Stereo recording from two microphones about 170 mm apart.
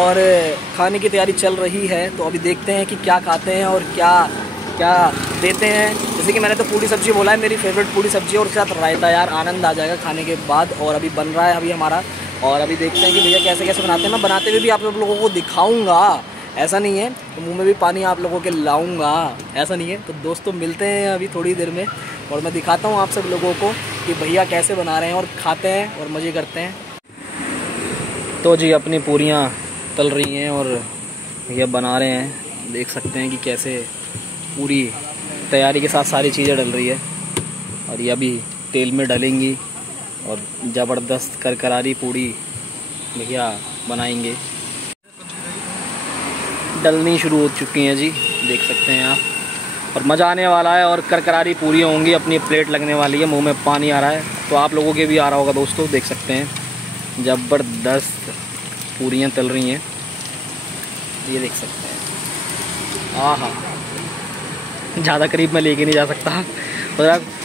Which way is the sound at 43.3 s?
5° right (ahead or behind).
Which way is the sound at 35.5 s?
10° right (ahead or behind).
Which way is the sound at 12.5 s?
5° right (ahead or behind).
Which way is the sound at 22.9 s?
15° left (ahead or behind).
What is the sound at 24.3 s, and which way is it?
Speech, centre (ahead or behind).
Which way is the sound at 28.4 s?
10° right (ahead or behind).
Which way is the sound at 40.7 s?
20° right (ahead or behind).